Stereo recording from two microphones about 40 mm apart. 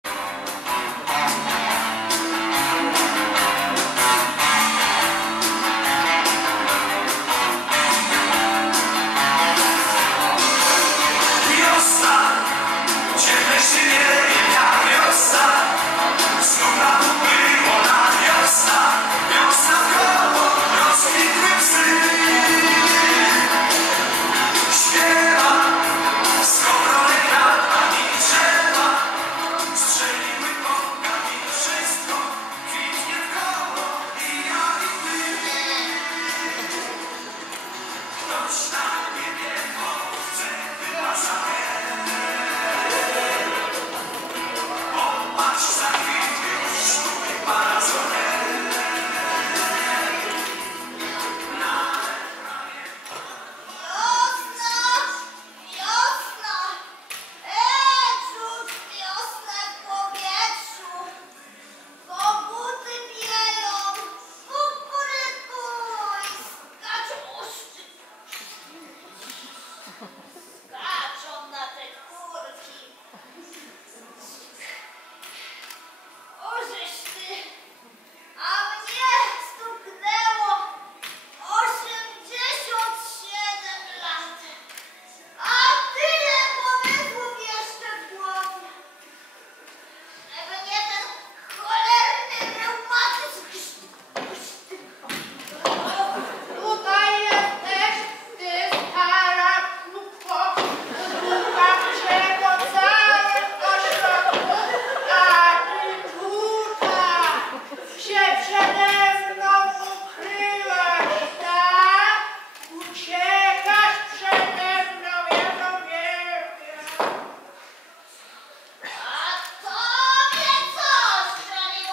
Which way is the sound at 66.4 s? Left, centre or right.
Centre.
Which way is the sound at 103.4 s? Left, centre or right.
Centre.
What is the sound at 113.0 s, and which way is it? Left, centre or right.
Child singing, centre.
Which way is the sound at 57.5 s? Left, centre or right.
Centre.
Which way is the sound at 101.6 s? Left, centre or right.
Centre.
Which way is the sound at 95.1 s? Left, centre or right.
Centre.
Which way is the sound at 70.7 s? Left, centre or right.
Centre.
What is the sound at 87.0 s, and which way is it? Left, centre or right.
Hands, centre.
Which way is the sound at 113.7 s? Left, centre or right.
Centre.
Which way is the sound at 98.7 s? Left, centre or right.
Centre.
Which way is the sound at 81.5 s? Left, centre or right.
Centre.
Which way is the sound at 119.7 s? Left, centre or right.
Centre.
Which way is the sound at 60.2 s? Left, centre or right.
Centre.